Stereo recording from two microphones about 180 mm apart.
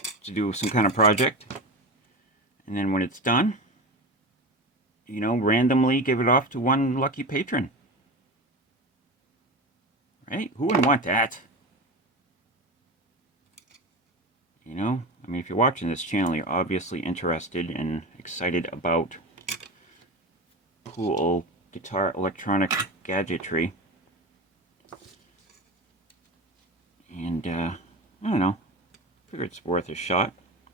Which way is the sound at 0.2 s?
40° left (ahead or behind).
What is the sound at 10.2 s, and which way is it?
Speech, 45° left (ahead or behind).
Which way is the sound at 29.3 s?
40° left (ahead or behind).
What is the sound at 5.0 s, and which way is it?
Speech, 50° left (ahead or behind).